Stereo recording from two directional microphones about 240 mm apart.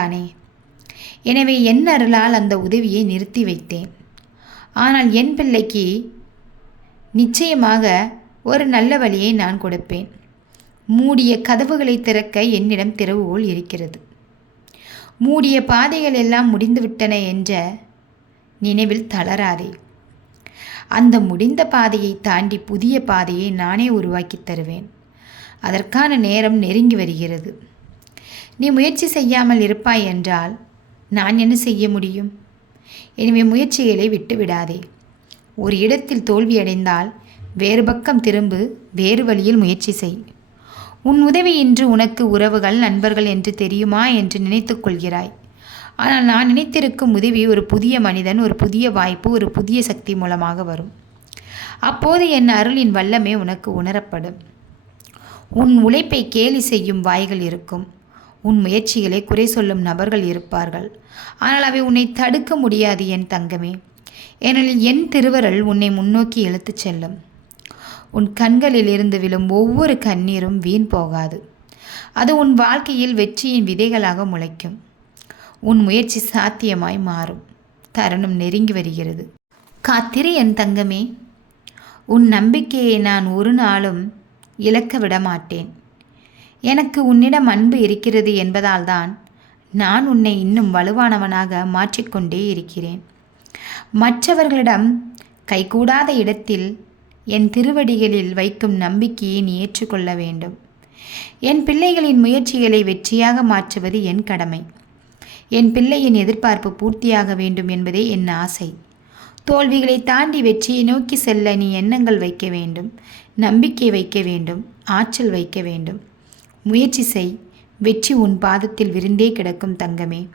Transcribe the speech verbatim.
தானே. எனவே என் அருளால் அந்த உதவியை நிறுத்தி வைத்தேன். ஆனால் என் பிள்ளைக்கு நிச்சயமாக ஒரு நல்ல வழியை நான் கொடுப்பேன். மூடிய கதவுகளை திறக்க என்னிடம் திறவுகோல் இருக்கிறது. மூடிய பாதைகள் எல்லாம் முடிந்துவிட்டன என்ற நினைவில் தளராதே. அந்த முடிந்த பாதையை தாண்டி புதிய பாதையை நானே உருவாக்கி தருவேன். அதற்கான நேரம் நெருங்கி வருகிறது. நீ முயற்சி செய்யாமல் இருப்பாய் என்றால் நான் என்ன செய்ய முடியும்? எனவே முயற்சிகளை விட்டு விடாதே. ஒரு இடத்தில் தோல்வியடைந்தால் வேறு பக்கம் திரும்பு, வேறு வழியில் முயற்சி செய். உன் உதவி இன்று உனக்கு உறவுகள், நண்பர்கள் என்று தெரியுமா என்று நினைத்து கொள்கிறாய். ஆனால் நான் நினைத்திருக்கும் உதவி ஒரு புதிய மனிதன், ஒரு புதிய வாய்ப்பு, ஒரு புதிய சக்தி மூலமாக வரும். அப்போது என் அருளின் வல்லமே உனக்கு உணரப்படும். உன் உழைப்பை கேலி செய்யும் வாய்கள் இருக்கும். உன் முயற்சிகளை குறை சொல்லும் நபர்கள் இருப்பார்கள். ஆனால் அவை உன்னை தடுக்க முடியாது என் தங்கமே. ஏனெனில் என் திருவருள் உன்னை முன்னோக்கி இழுத்துச் செல்லும். உன் கண்களில் இருந்து விழும் ஒவ்வொரு கண்ணீரும் வீண் போகாது. அது உன் வாழ்க்கையில் வெற்றியின் விதைகளாக முளைக்கும். உன் முயற்சி சாத்தியமாய் மாறும். தருணம் நெருங்கி வருகிறது. காத்திரு என் தங்கமே. உன் நம்பிக்கையை நான் ஒரு நாளும் இழக்க விட மாட்டேன். எனக்கு உன்னிடம் அன்பு இருக்கிறது என்பதால் தான் நான் உன்னை இன்னும் வலுவானவனாக மாற்றிக்கொண்டே இருக்கிறேன். மற்றவர்களிடம் கைகூடாத இடத்தில் என் திருவடிகளில் வைக்கும் நம்பிக்கையை நீ ஏற்றுக்கொள்ள வேண்டும். என் பிள்ளைகளின் முயற்சிகளை வெற்றியாக மாற்றுவது என் கடமை. என் பிள்ளையின் எதிர்பார்ப்பு பூர்த்தியாக வேண்டும் என்பதே என் ஆசை. தோல்விகளை தாண்டி வெற்றியை நோக்கி செல்ல நீ எண்ணங்கள் வைக்க வேண்டும், நம்பிக்கை வைக்க வேண்டும், ஆற்றல் வைக்க வேண்டும். முயற்சி செய். வெற்றி உன் பாதத்தில் விருந்தே கிடக்கும் தங்கமே.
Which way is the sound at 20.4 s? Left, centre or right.
Right.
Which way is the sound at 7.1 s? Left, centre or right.
Right.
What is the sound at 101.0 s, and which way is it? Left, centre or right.
A woman's voice, right.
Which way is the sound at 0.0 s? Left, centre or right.
Right.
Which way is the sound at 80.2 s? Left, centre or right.
Right.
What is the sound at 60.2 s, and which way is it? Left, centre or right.
A woman's voice, right.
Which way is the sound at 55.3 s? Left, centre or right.
Right.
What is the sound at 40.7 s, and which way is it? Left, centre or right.
A woman's voice, right.